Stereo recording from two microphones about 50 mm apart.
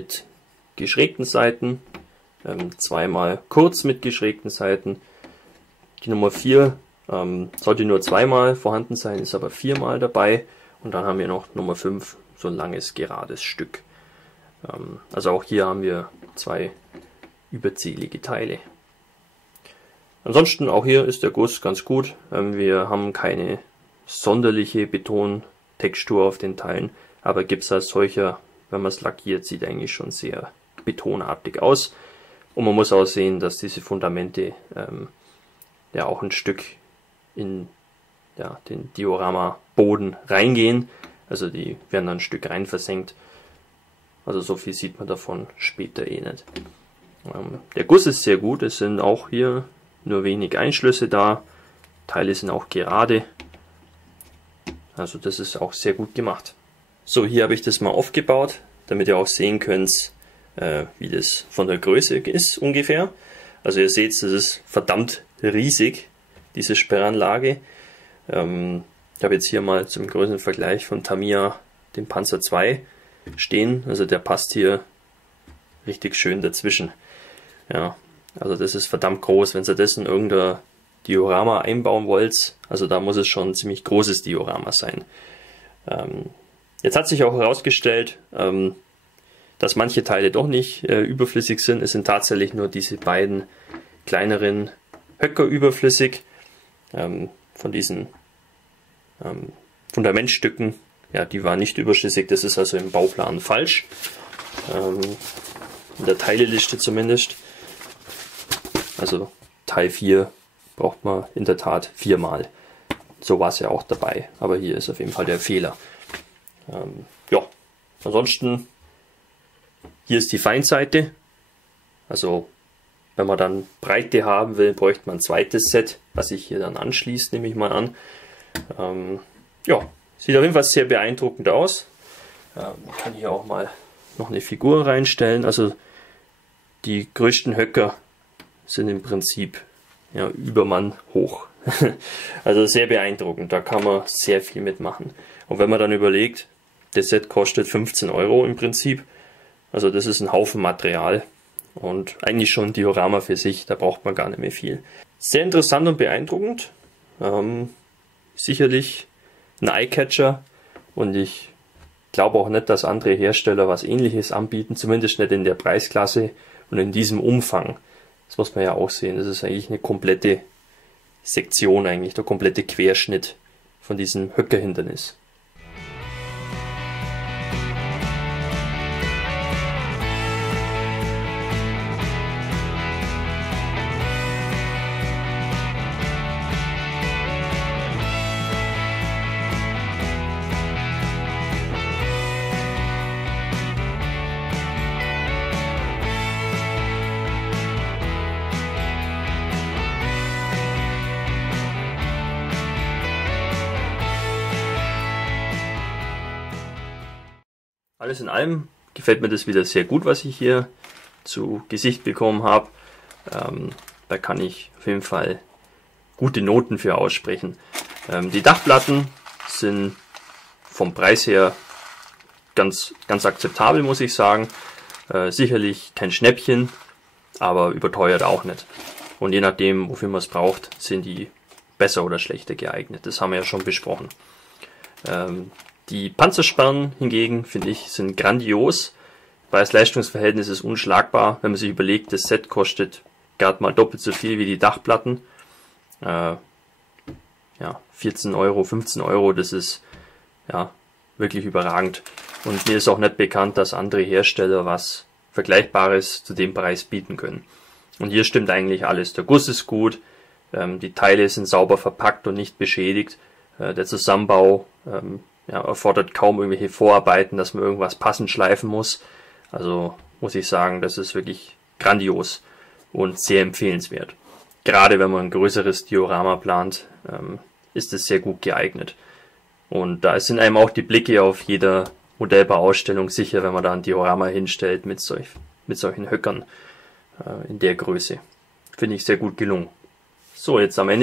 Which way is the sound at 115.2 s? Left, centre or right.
Right.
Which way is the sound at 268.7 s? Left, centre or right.
Centre.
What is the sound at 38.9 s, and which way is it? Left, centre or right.
Speech, right.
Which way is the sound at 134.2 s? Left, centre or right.
Right.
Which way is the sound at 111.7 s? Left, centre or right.
Right.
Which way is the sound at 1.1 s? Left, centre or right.
Right.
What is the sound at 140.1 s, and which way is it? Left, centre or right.
Speech, right.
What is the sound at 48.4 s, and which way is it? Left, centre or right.
Speech, centre.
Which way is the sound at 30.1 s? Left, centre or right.
Right.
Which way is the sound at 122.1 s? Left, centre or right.
Right.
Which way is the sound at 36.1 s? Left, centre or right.
Right.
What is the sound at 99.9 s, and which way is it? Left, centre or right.
Speech, right.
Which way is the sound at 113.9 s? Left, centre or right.
Right.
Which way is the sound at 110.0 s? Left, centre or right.
Right.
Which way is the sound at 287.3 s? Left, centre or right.
Right.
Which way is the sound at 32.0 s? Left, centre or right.
Right.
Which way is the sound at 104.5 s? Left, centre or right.
Right.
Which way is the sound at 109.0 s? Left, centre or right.
Right.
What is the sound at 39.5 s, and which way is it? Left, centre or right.
Speech, right.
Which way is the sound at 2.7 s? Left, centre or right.
Right.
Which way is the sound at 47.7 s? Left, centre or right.
Right.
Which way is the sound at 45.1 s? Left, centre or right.
Right.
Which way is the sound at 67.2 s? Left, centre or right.
Right.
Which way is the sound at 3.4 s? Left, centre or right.
Right.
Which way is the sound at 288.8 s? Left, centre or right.
Right.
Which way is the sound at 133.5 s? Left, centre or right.
Right.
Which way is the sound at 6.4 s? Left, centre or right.
Right.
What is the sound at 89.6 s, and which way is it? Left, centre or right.
Speech, right.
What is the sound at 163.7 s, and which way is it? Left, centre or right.
Speech, right.